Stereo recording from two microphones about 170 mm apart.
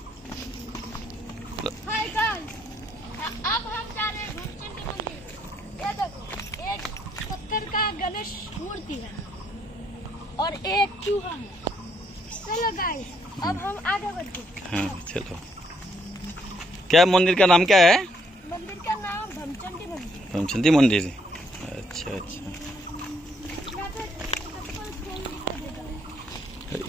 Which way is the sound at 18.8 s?
15° left (ahead or behind).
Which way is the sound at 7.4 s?
55° left (ahead or behind).